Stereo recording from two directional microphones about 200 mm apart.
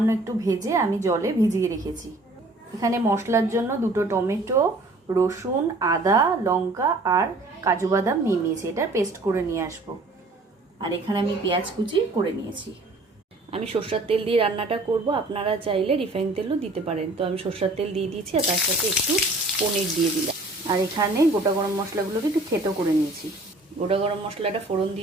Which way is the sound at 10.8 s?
25° right (ahead or behind).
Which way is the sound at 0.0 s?
15° right (ahead or behind).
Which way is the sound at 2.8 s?
15° right (ahead or behind).